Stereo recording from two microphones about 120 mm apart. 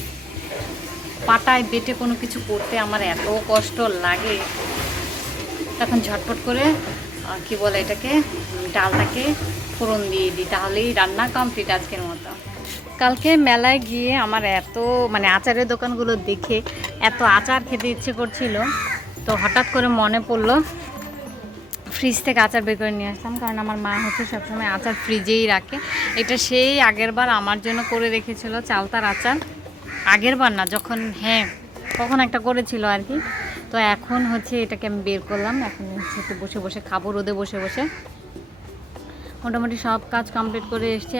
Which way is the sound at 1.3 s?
Centre (ahead or behind).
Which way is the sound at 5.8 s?
5° right (ahead or behind).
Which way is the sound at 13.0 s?
10° right (ahead or behind).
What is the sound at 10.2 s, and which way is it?
A woman's voice, 5° right (ahead or behind).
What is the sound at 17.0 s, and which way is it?
Speech, 5° right (ahead or behind).